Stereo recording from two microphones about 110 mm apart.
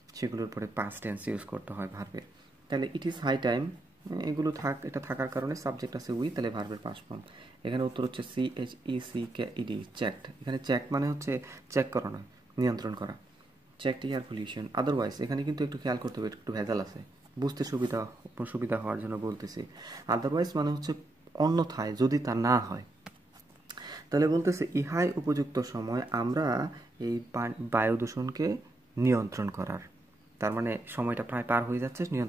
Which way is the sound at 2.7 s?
45° right (ahead or behind).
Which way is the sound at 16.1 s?
35° right (ahead or behind).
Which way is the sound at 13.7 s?
45° right (ahead or behind).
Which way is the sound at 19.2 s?
35° right (ahead or behind).